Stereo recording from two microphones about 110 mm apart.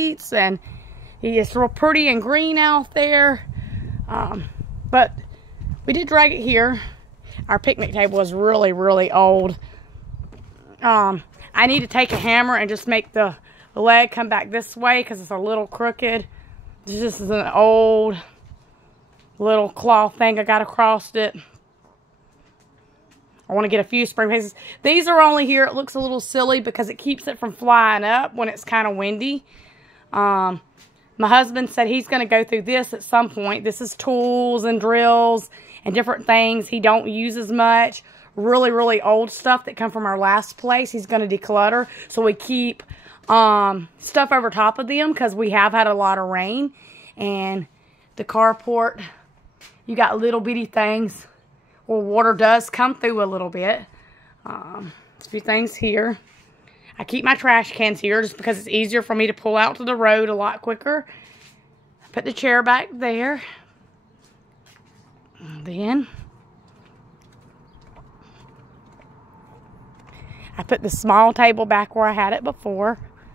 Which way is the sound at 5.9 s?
35° right (ahead or behind).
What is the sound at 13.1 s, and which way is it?
Speech, 20° right (ahead or behind).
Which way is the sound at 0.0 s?
30° right (ahead or behind).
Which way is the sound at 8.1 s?
75° right (ahead or behind).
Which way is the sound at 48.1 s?
Centre (ahead or behind).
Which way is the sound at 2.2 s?
40° right (ahead or behind).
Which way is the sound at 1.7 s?
15° right (ahead or behind).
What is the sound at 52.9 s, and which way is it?
Speech, 15° left (ahead or behind).